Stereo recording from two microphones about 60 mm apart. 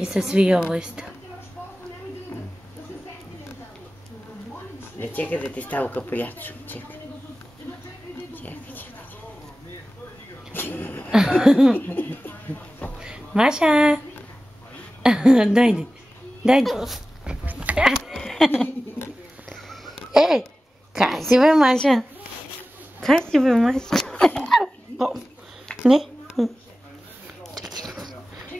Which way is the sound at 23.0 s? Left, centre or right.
Centre.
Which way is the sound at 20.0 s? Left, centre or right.
Centre.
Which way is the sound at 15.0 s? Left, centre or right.
Centre.